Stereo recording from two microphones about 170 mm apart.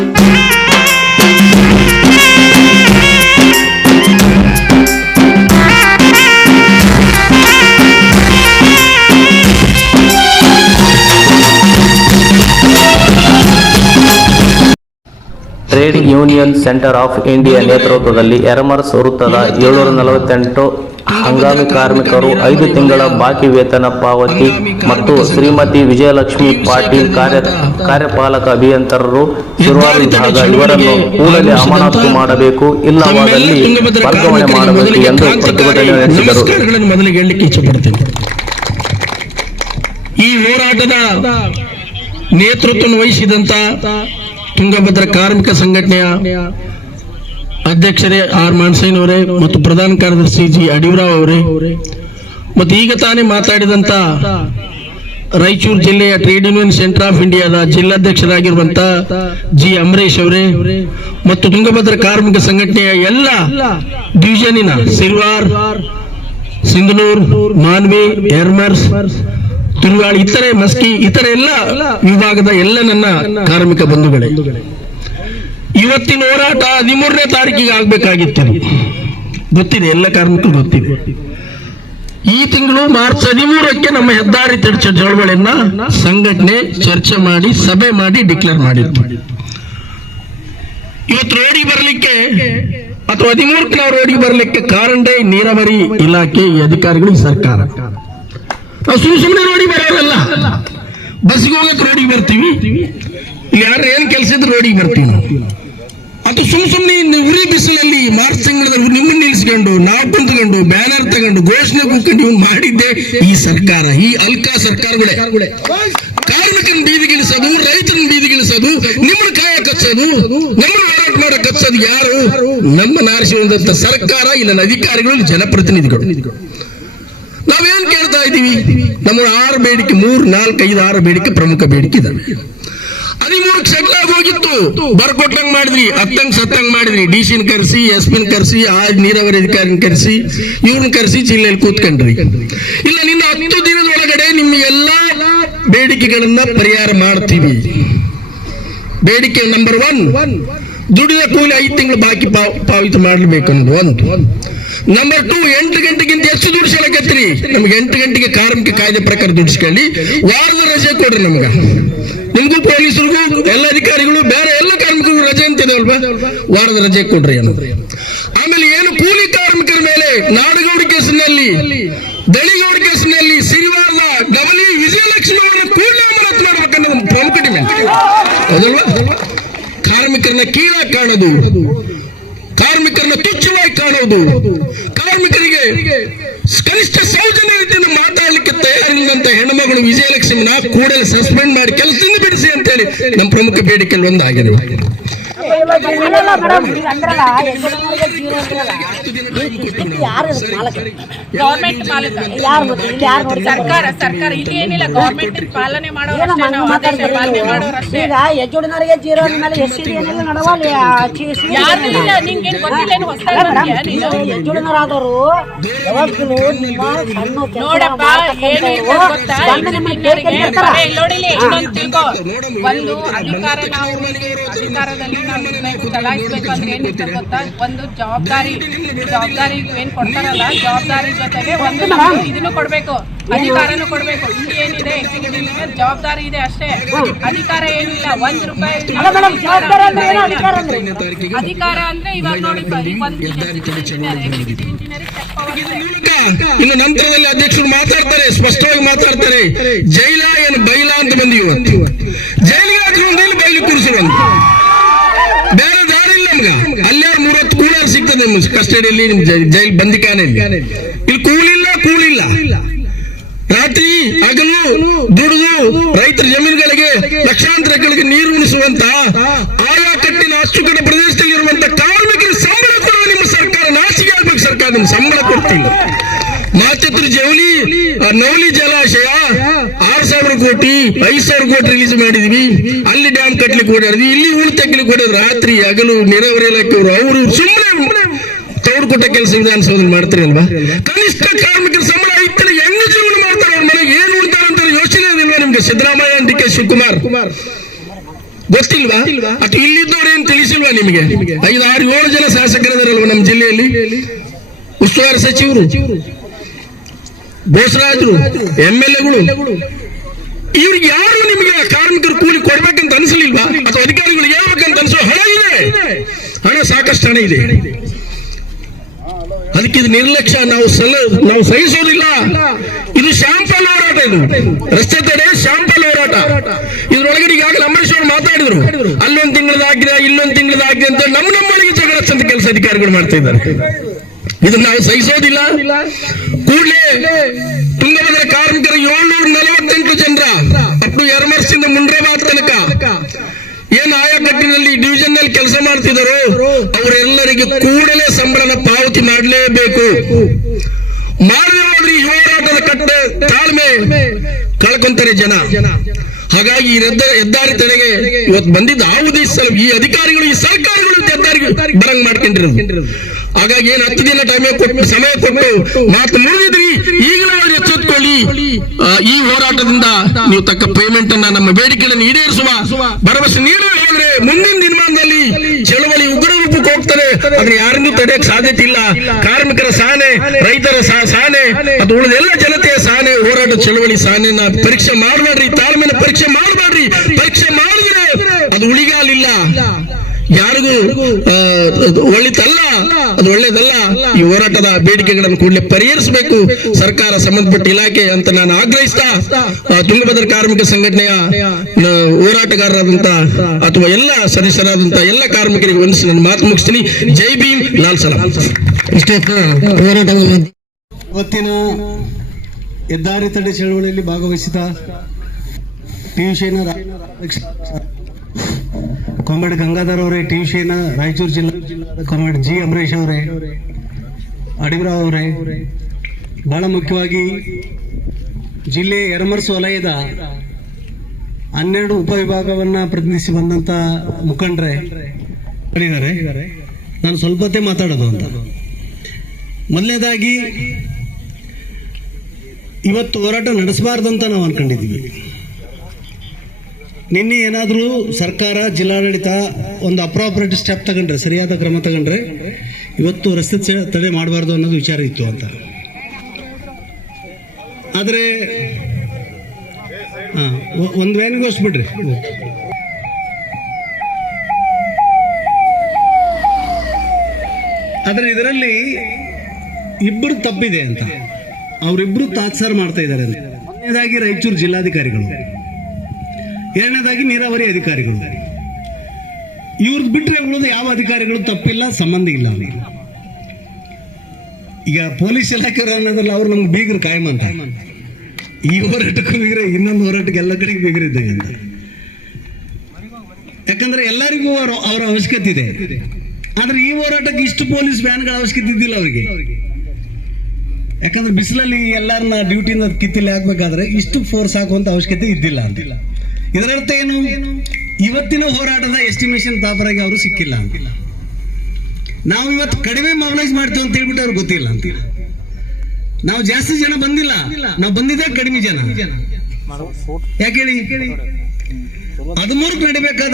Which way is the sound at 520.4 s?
70° left (ahead or behind).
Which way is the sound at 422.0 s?
55° left (ahead or behind).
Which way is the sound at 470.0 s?
55° left (ahead or behind).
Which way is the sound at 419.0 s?
55° left (ahead or behind).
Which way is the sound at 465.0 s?
Centre (ahead or behind).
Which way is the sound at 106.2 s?
45° left (ahead or behind).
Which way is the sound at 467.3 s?
80° right.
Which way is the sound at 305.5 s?
50° left (ahead or behind).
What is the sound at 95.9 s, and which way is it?
A man's voice, 35° right (ahead or behind).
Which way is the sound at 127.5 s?
55° left (ahead or behind).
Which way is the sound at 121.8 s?
55° left (ahead or behind).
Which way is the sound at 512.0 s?
65° left (ahead or behind).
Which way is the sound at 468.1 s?
45° left (ahead or behind).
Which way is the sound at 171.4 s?
65° left (ahead or behind).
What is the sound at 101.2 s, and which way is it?
A man's voice, 25° left (ahead or behind).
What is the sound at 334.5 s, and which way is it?
A man's voice, 70° left (ahead or behind).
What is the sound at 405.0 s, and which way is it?
Speech, 55° left (ahead or behind).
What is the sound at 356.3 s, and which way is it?
A man's voice, 50° left (ahead or behind).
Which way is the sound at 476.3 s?
50° left (ahead or behind).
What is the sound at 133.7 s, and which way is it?
A man's voice, 55° left (ahead or behind).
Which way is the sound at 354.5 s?
55° left (ahead or behind).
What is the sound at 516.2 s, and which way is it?
A man's voice, 65° left (ahead or behind).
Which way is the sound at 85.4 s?
25° right (ahead or behind).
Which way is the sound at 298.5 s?
60° left (ahead or behind).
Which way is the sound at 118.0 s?
55° left (ahead or behind).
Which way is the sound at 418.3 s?
15° left (ahead or behind).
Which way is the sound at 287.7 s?
55° left (ahead or behind).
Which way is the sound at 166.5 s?
55° left (ahead or behind).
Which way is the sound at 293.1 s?
70° left (ahead or behind).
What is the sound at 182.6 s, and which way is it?
A man's voice, 50° left (ahead or behind).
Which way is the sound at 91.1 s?
45° right (ahead or behind).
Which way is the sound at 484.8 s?
45° left (ahead or behind).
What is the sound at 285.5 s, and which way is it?
A man's voice, 60° left (ahead or behind).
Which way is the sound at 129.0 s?
55° left (ahead or behind).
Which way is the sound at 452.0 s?
50° left (ahead or behind).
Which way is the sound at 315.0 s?
65° left (ahead or behind).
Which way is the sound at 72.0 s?
45° left (ahead or behind).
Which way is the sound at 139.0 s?
60° left (ahead or behind).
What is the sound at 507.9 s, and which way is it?
A man's voice, 60° left (ahead or behind).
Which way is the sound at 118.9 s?
50° left (ahead or behind).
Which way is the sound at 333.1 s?
45° left (ahead or behind).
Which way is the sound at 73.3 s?
65° left (ahead or behind).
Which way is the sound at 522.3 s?
65° left (ahead or behind).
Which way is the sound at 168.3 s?
60° left (ahead or behind).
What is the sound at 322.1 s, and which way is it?
A man's voice, 60° left (ahead or behind).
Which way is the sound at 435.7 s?
55° left (ahead or behind).